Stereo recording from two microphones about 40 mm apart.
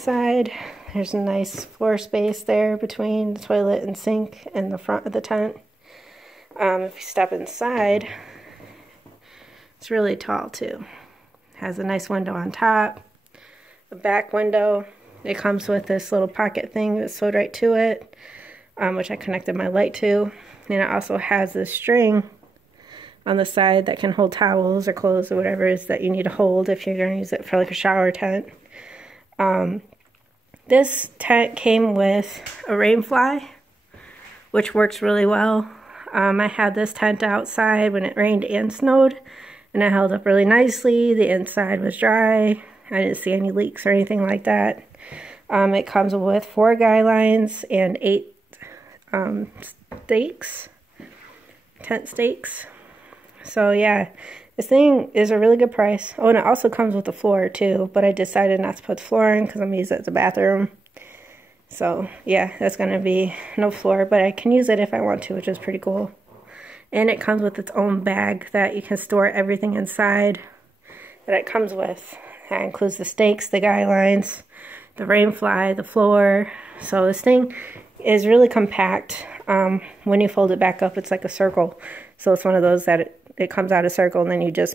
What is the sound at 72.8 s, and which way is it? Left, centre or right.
Speech, right.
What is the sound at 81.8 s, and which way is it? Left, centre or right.
Speech, right.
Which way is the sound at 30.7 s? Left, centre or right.
Right.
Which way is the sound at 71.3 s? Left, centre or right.
Right.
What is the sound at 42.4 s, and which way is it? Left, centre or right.
Speech, right.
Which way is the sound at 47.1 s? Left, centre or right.
Right.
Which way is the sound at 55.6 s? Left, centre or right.
Right.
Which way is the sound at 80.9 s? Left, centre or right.
Right.